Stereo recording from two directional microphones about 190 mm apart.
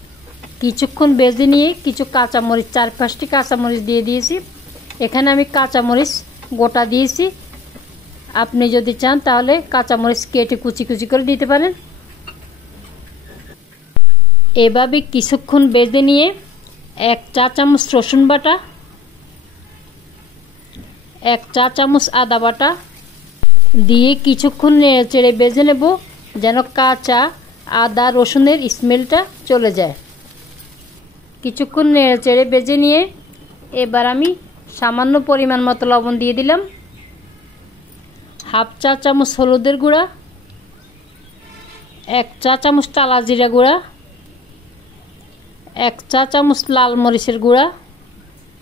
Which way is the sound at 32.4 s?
15° left (ahead or behind).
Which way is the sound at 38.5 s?
25° left (ahead or behind).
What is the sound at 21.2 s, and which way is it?
Speech, 25° left (ahead or behind).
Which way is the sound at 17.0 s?
30° left (ahead or behind).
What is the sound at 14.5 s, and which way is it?
Speech, 25° left (ahead or behind).